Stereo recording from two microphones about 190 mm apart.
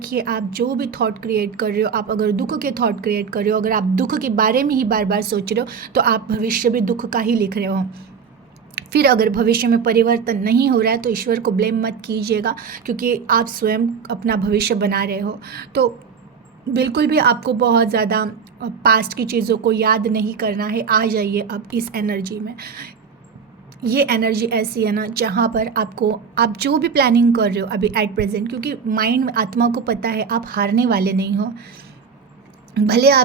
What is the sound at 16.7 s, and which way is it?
A woman's voice, 60° right (ahead or behind).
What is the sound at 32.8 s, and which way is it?
A woman's voice, 60° right (ahead or behind).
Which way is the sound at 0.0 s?
50° right (ahead or behind).